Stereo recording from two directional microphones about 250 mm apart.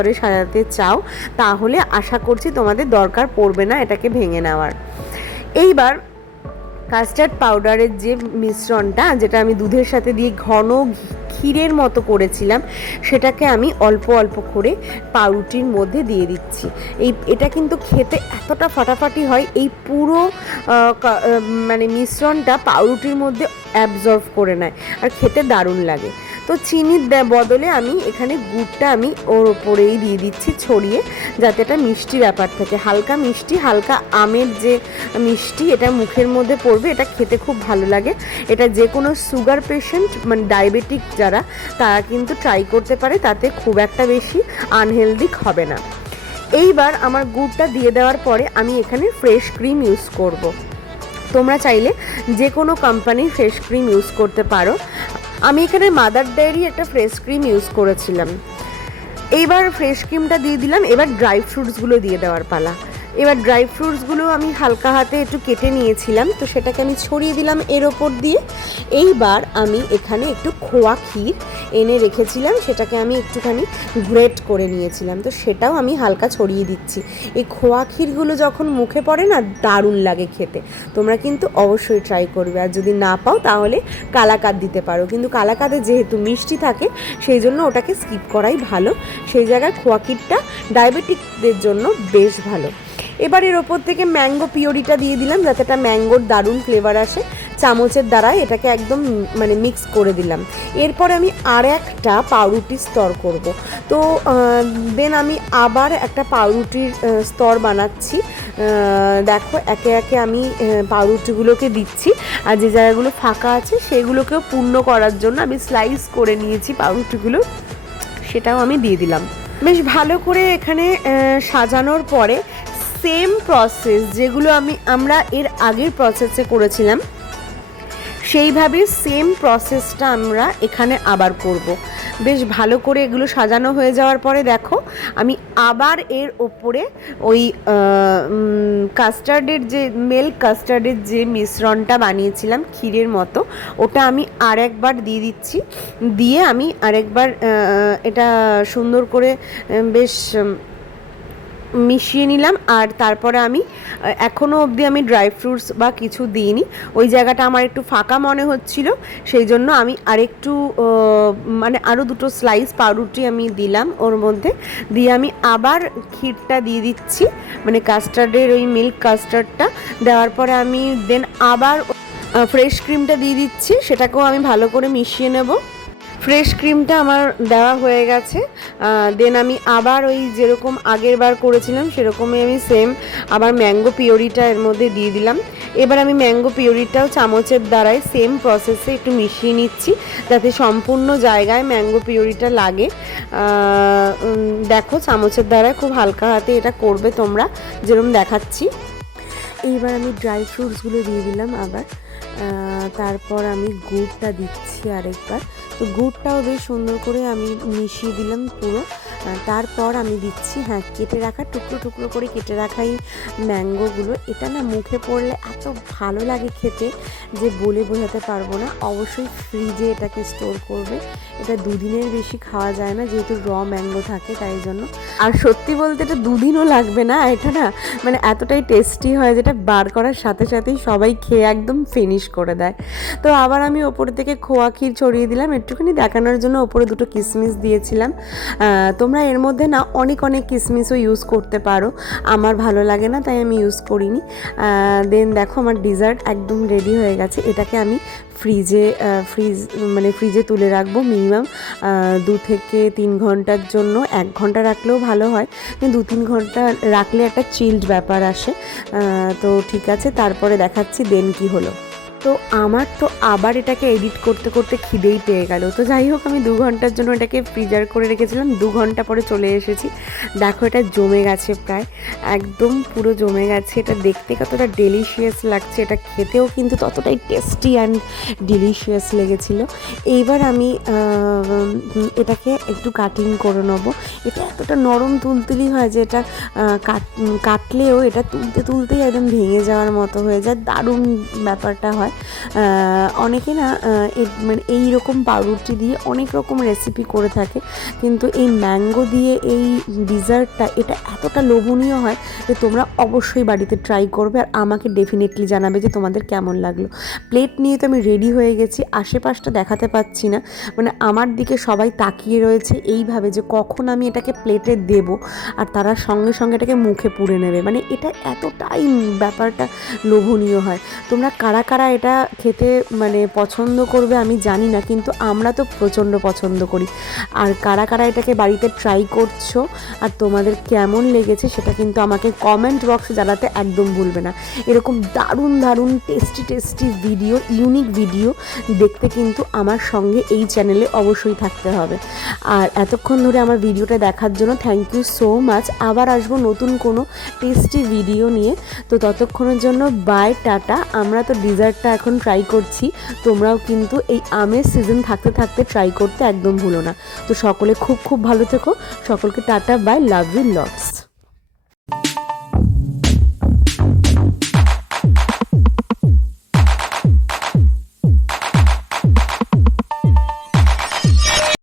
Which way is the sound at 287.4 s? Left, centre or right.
Left.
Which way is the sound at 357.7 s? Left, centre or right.
Centre.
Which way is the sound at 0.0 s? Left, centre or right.
Centre.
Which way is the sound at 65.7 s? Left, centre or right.
Centre.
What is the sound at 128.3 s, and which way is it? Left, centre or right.
Speech, centre.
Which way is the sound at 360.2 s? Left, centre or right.
Centre.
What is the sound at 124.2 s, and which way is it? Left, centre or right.
Speech, centre.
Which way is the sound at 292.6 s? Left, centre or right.
Centre.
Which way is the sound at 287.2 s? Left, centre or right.
Centre.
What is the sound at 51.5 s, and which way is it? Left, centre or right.
Speech, centre.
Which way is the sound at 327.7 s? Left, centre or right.
Centre.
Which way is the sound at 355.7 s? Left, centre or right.
Centre.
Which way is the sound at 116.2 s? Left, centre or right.
Centre.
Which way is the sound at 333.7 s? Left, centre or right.
Centre.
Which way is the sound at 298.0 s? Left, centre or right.
Centre.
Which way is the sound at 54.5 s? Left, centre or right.
Centre.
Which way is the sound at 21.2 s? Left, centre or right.
Centre.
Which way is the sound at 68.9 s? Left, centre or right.
Centre.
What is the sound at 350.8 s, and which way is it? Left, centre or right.
Speech, centre.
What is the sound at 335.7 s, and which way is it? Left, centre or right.
Speech, centre.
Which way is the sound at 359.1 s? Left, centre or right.
Centre.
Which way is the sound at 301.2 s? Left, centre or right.
Centre.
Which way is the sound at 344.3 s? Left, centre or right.
Centre.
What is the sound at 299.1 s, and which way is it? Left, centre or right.
Speech, centre.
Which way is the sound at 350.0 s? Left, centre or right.
Centre.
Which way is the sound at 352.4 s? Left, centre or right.
Centre.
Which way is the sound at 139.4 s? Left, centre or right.
Centre.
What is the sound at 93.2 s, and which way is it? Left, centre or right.
A woman's voice, centre.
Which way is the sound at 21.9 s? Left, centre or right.
Centre.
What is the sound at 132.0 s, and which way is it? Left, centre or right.
Speech, centre.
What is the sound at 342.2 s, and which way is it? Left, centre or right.
Speech, centre.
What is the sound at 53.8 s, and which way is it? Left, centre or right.
Speech, centre.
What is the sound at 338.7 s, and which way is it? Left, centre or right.
Speech, centre.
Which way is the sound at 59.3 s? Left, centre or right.
Centre.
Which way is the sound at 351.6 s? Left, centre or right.
Centre.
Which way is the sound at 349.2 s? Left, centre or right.
Centre.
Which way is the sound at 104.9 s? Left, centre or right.
Centre.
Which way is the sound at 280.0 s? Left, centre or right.
Left.